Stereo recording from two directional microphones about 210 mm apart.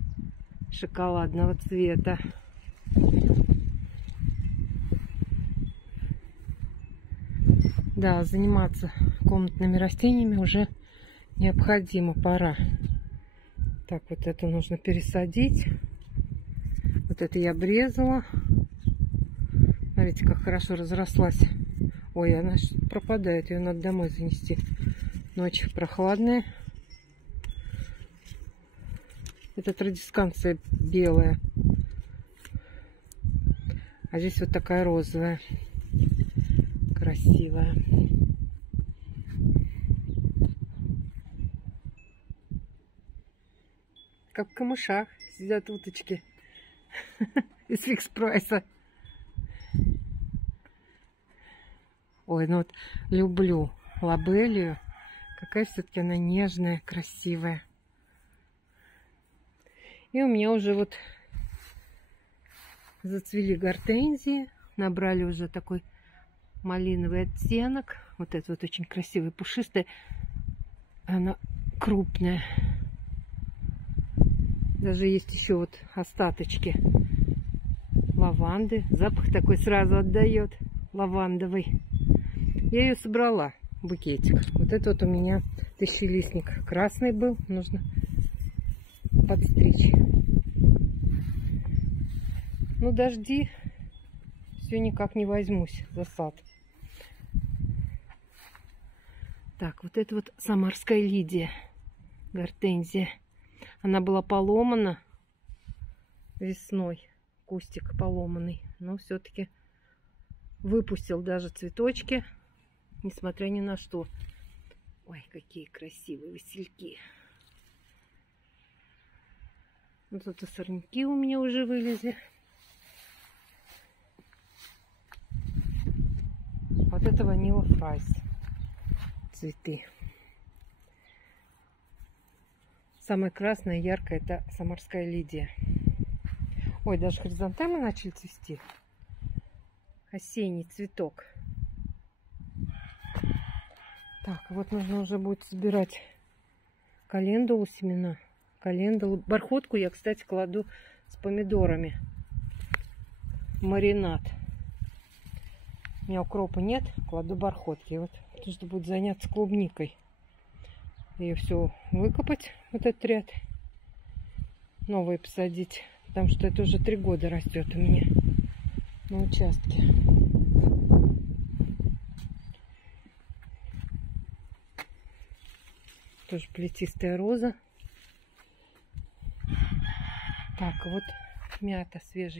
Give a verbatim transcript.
шоколадного цвета. Да, заниматься комнатными растениями уже необходимо, пора. Так, вот это нужно пересадить. Вот это я обрезала. Смотрите, как хорошо разрослась. Ой, она пропадает, ее надо домой занести. Ночи прохладные. Это традисканция белая. А здесь вот такая розовая. Красивая. Как в камышах сидят уточки из фикс-прайса. Ой, ну вот люблю лобелию. Какая все-таки она нежная, красивая. И у меня уже вот зацвели гортензии. Набрали уже такой малиновый оттенок. Вот это вот очень красивая, пушистая. Она крупная. Даже есть еще вот остаточки лаванды. Запах такой сразу отдает. Лавандовый. Я ее собрала. Букетик. Вот это вот у меня тысячелистник красный был. Нужно подстричь. Ну, дожди. Все никак не возьмусь за сад. Так, вот это вот самарская лидия. Гортензия. Она была поломана весной. Кустик поломанный. Но все-таки выпустил даже цветочки. Несмотря ни на что. Ой, какие красивые васильки. Вот тут сорняки у меня уже вылезли. Вот это ванила фрайс. Цветы. Самая красная, яркая, это самарская лидия. Ой, даже хризантемы начали цвести. Осенний цветок. Так, вот нужно уже будет собирать календулу, семена. Календулу. Бархотку я, кстати, кладу с помидорами. Маринад. У меня укропа нет, кладу бархотки. Вот нужно будет заняться клубникой. Ее все выкопать, вот этот ряд. Новые посадить. Потому что это уже три года растет у меня на участке. Тоже плетистая роза. Так, вот мята свежая.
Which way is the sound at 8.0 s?
20° left (ahead or behind).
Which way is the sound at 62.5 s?
Centre (ahead or behind).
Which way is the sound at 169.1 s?
15° left (ahead or behind).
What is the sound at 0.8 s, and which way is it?
Speech, 10° left (ahead or behind).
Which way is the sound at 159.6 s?
5° left (ahead or behind).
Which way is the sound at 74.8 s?
10° left (ahead or behind).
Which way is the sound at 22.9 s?
15° left (ahead or behind).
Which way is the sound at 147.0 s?
10° left (ahead or behind).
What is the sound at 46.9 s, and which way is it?
Speech, 5° left (ahead or behind).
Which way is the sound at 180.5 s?
10° left (ahead or behind).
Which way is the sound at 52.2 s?
20° left (ahead or behind).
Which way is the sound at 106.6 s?
5° left (ahead or behind).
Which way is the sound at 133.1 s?
10° left (ahead or behind).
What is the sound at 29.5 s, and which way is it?
Speech, 15° left (ahead or behind).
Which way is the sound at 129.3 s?
15° left (ahead or behind).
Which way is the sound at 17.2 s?
15° left (ahead or behind).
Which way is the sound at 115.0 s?
Centre (ahead or behind).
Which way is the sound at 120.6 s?
10° left (ahead or behind).